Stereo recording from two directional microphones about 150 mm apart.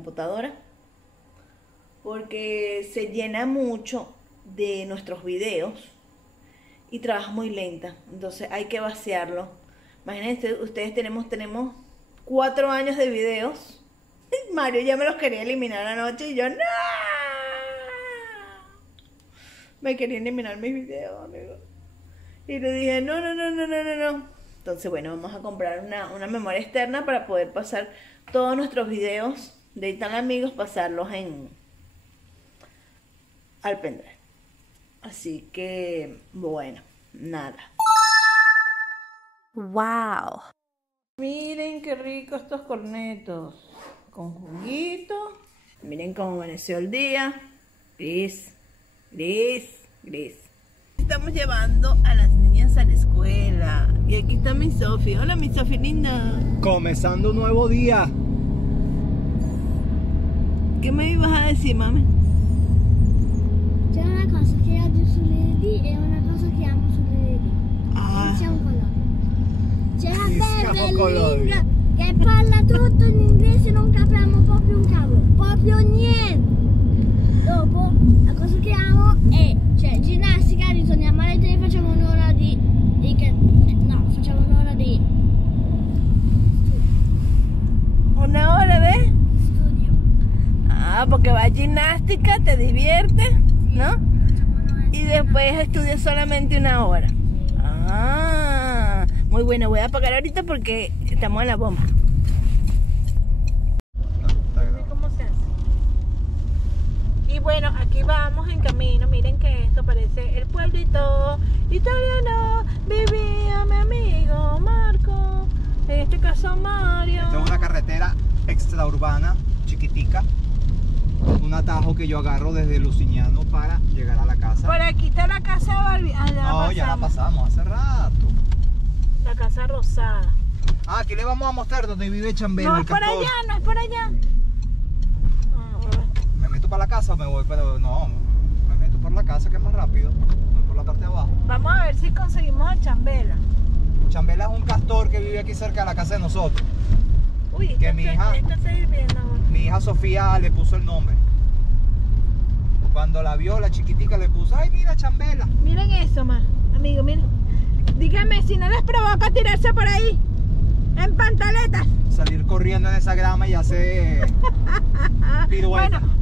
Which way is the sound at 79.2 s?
35° left (ahead or behind).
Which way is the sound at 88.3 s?
25° right (ahead or behind).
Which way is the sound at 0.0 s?
Centre (ahead or behind).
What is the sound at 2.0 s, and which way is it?
Speech, 5° left (ahead or behind).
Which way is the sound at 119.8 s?
Centre (ahead or behind).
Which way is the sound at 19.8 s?
Centre (ahead or behind).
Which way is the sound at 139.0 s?
Centre (ahead or behind).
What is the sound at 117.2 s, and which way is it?
Speech, centre (ahead or behind).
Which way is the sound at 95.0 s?
20° right (ahead or behind).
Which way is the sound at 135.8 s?
Centre (ahead or behind).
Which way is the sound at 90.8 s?
25° right (ahead or behind).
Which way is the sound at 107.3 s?
5° left (ahead or behind).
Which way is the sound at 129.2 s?
10° left (ahead or behind).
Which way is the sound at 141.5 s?
5° left (ahead or behind).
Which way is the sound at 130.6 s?
Centre (ahead or behind).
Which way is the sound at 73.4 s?
15° left (ahead or behind).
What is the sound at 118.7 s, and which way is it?
Vehicle, centre (ahead or behind).